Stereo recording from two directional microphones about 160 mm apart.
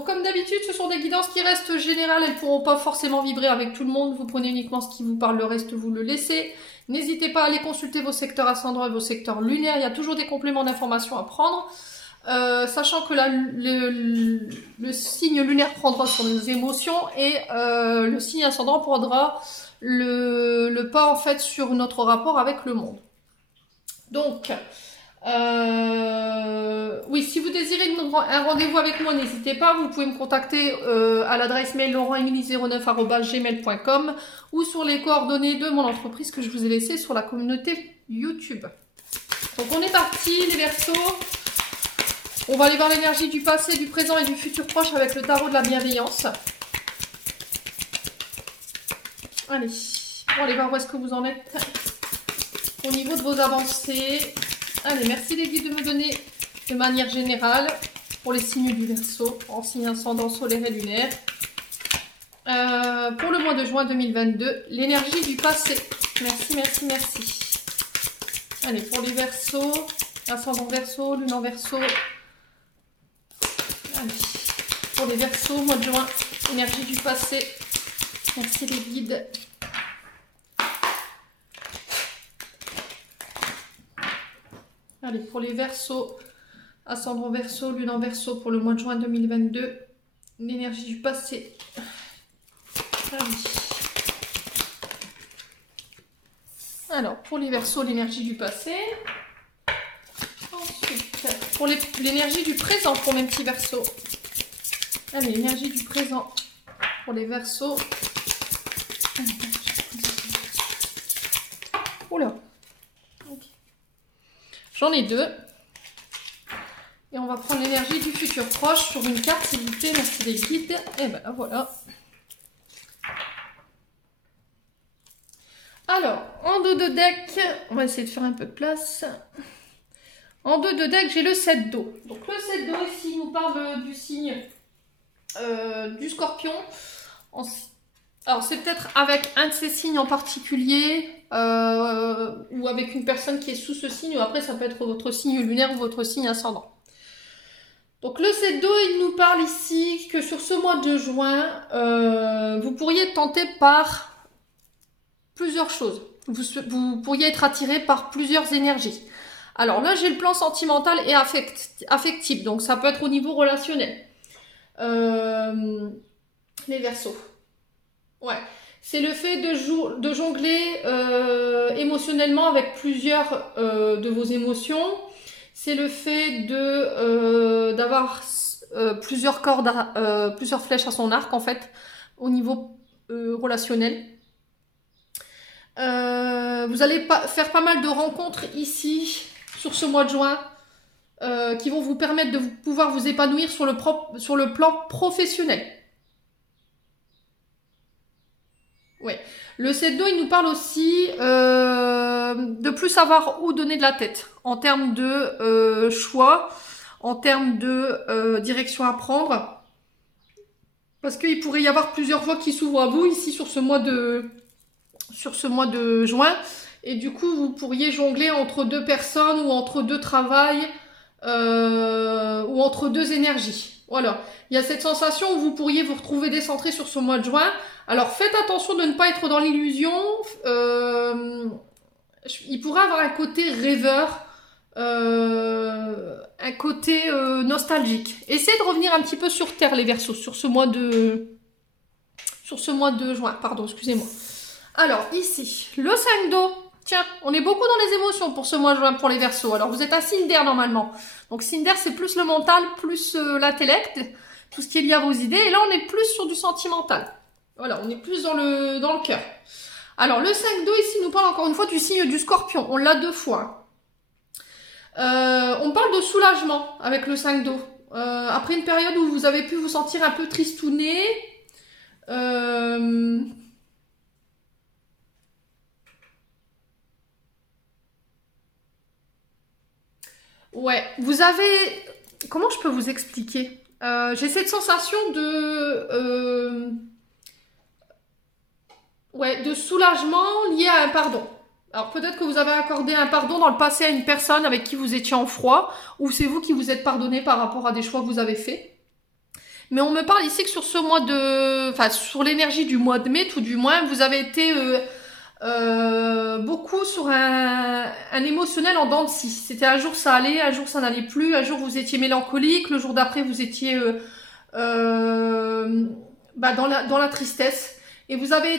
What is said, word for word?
Comme d'habitude, ce sont des guidances qui restent générales, elles ne pourront pas forcément vibrer avec tout le monde, vous prenez uniquement ce qui vous parle, le reste vous le laissez. N'hésitez pas à aller consulter vos secteurs ascendants et vos secteurs lunaires, il y a toujours des compléments d'informations à prendre. Euh, sachant que là, le, le, le signe lunaire prendra sur nos émotions et euh, le signe ascendant prendra le, le pas en fait sur notre rapport avec le monde. Donc, euh, oui, si vous désirez un rendez-vous avec moi, n'hésitez pas, vous pouvez me contacter euh, à l'adresse mail laurent emily zéro neuf arobase gmail point com ou sur les coordonnées de mon entreprise que je vous ai laissées sur la communauté YouTube. Donc on est parti les Verseaux. On va aller voir l'énergie du passé, du présent et du futur proche avec le tarot de la bienveillance. Allez, on va aller voir où est-ce que vous en êtes au niveau de vos avancées. Allez, merci les guides de me donner de manière générale pour les signes du Verseau, en signe ascendant solaire et lunaire. Euh, pour le mois de juin deux mille vingt-deux, l'énergie du passé. Merci, merci, merci. Allez, pour les Verseaux, ascendant Verseau, lune en Verseau. Allez, pour les Verseaux, mois de juin, énergie du passé. Merci les guides. Allez, pour les Verseaux, ascendant Verseau, lune en Verseau pour le mois de juin deux mille vingt-deux, l'énergie du passé. Allez. Alors, pour les Verseaux, l'énergie du passé. Ensuite, pour l'énergie du présent pour mes petits Verseaux. Allez, l'énergie du présent pour les Verseaux. Oula. Okay. J'en ai deux. Et on va prendre l'énergie du futur proche sur une carte, s'il vous plaît. Merci les guides. Et ben voilà. Alors, en dos de deck, on va essayer de faire un peu de place. En dos de deck, j'ai le sept d'eau. Donc le sept d'eau ici nous parle du signe euh, du Scorpion. En... Alors c'est peut-être avec un de ces signes en particulier euh, ou avec une personne qui est sous ce signe, ou après ça peut être votre signe lunaire ou votre signe ascendant. Donc le sept d'eau, il nous parle ici que sur ce mois de juin, euh, vous pourriez être tenté par plusieurs choses. Vous, vous pourriez être attiré par plusieurs énergies. Alors là, j'ai le plan sentimental et affect, affectif, donc ça peut être au niveau relationnel. Euh, les Verseaux. Ouais. C'est le fait de, jou- de jongler euh, émotionnellement avec plusieurs euh, de vos émotions. C'est le fait de euh, d'avoir euh, plusieurs cordes, à- euh, plusieurs flèches à son arc en fait, au niveau euh, relationnel. Euh, vous allez pa- faire pas mal de rencontres ici sur ce mois de juin euh, qui vont vous permettre de vous- pouvoir vous épanouir sur le, pro- sur le plan professionnel. Ouais. Le sept d'eau, il nous parle aussi euh, de plus savoir où donner de la tête en termes de euh, choix, en termes de euh, direction à prendre. Parce qu'il pourrait y avoir plusieurs voies qui s'ouvrent à vous ici sur ce mois de, sur ce mois de juin. Et du coup, vous pourriez jongler entre deux personnes ou entre deux travails euh, ou entre deux énergies. Voilà. Il y a cette sensation où vous pourriez vous retrouver décentré sur ce mois de juin. Alors faites attention de ne pas être dans l'illusion. Euh, il pourrait avoir un côté rêveur, euh, un côté euh, nostalgique. Essayez de revenir un petit peu sur terre les Verseaux sur ce mois de, sur ce mois de juin. Pardon, excusez-moi. Alors ici, le cinq d'eau. Tiens, on est beaucoup dans les émotions pour ce mois de juin pour les Verseaux. Alors vous êtes un signe d'air normalement. Donc signe d'air, c'est plus le mental, plus euh, l'intellect, tout ce qui est lié à vos idées. Et là, on est plus sur du sentimental. Voilà, on est plus dans le, dans le cœur. Alors, le cinq d'eau, ici, nous parle encore une fois du signe du Scorpion. On l'a deux fois. Euh, on parle de soulagement avec le cinq d'eau. Euh, après une période où vous avez pu vous sentir un peu tristouné. Euh... Ouais, vous avez... Comment je peux vous expliquer euh, J'ai cette sensation de... Euh... Ouais, de soulagement lié à un pardon. Alors peut-être que vous avez accordé un pardon dans le passé à une personne avec qui vous étiez en froid, ou c'est vous qui vous êtes pardonné par rapport à des choix que vous avez faits. Mais on me parle ici que sur ce mois de... Enfin, sur l'énergie du mois de mai, tout du moins, vous avez été euh, euh, beaucoup sur un, un émotionnel en dents de scie. C'était un jour ça allait, un jour ça n'allait plus, un jour vous étiez mélancolique, le jour d'après vous étiez euh, euh, bah, dans la, dans la tristesse. Et vous avez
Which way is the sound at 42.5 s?
30° left (ahead or behind).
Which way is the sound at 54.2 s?
30° left (ahead or behind).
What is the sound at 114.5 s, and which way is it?
Speech, 35° left (ahead or behind).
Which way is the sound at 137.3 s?
45° left (ahead or behind).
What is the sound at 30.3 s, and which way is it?
Speech, 20° left (ahead or behind).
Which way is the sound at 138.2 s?
30° left (ahead or behind).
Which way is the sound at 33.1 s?
55° left (ahead or behind).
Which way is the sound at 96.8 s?
25° left (ahead or behind).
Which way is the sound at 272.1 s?
30° left (ahead or behind).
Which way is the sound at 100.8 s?
30° left (ahead or behind).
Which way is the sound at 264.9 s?
30° left (ahead or behind).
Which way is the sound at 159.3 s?
20° left (ahead or behind).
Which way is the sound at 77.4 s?
45° left (ahead or behind).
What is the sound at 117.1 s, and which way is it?
Speech, 25° left (ahead or behind).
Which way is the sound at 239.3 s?
35° left (ahead or behind).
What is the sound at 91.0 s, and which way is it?
Speech, 30° left (ahead or behind).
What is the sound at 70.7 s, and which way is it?
Speech, 30° left (ahead or behind).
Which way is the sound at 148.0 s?
40° left (ahead or behind).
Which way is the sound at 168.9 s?
40° left (ahead or behind).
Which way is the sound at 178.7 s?
20° left (ahead or behind).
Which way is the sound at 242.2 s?
35° left (ahead or behind).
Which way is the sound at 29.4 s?
45° left (ahead or behind).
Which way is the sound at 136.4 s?
35° left (ahead or behind).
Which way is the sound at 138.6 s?
10° left (ahead or behind).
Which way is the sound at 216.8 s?
30° left (ahead or behind).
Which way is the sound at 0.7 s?
35° left (ahead or behind).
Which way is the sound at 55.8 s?
40° left (ahead or behind).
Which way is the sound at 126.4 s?
65° left (ahead or behind).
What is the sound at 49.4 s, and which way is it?
Speech, 30° left (ahead or behind).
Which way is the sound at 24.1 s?
40° left (ahead or behind).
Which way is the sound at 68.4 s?
40° left (ahead or behind).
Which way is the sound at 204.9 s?
15° left (ahead or behind).